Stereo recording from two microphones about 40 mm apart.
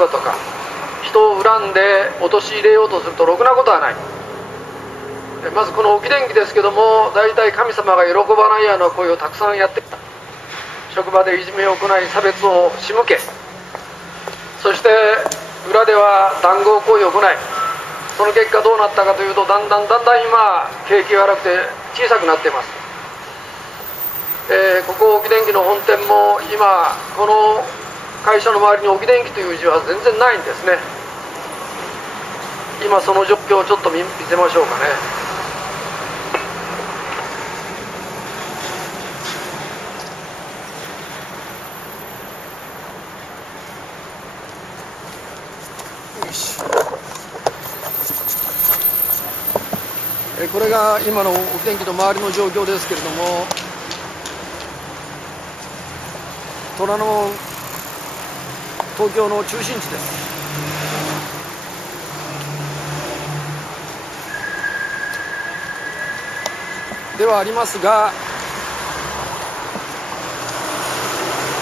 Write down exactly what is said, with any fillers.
だとか、人を恨んで陥れようとするとろくなことはない。まずこの置き電気ですけども、大体神様が喜ばないような行為をたくさんやってきた。職場でいじめを行い、差別を仕向け、そして裏では談合行為を行い、その結果どうなったかというと、だんだんだんだん今景気が悪くて小さくなっています。えー、ここ置き電気の本店も今この会社の周りに置き電気という字は全然ないんですね。今その状況をちょっと 見, 見せましょうかね。よし、えこれが今の置き電気の周りの状況ですけれども、虎ノ門、東京の中心地です。ではありますが、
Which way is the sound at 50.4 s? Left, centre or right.
Centre.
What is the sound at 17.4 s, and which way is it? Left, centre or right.
Reversing beeps, centre.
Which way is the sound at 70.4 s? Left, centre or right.
Centre.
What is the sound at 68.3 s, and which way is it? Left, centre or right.
Vehicle, centre.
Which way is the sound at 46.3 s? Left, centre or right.
Centre.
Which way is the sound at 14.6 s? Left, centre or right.
Centre.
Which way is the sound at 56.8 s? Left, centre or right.
Centre.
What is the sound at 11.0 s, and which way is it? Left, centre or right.
Speech, centre.